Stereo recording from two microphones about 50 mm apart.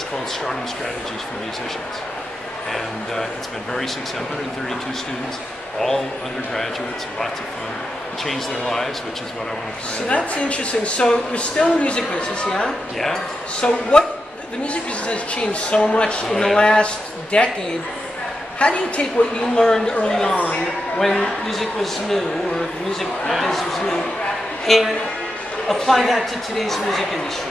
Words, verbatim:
It's called Starting Strategies for Musicians. And uh, it's been very successful. one hundred thirty-two students, all undergraduates, lots of fun. Changed their lives, which is what I want to try. So that's interesting. So you're still in music business, yeah? Yeah. So what, the music business has changed so much oh, in the yeah. last decade. How do you take what you learned early on when music was new, or music yeah. business was new, and apply that to today's music industry?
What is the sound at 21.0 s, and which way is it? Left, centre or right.
Speech, centre.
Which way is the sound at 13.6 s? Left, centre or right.
Centre.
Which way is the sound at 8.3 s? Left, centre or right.
Centre.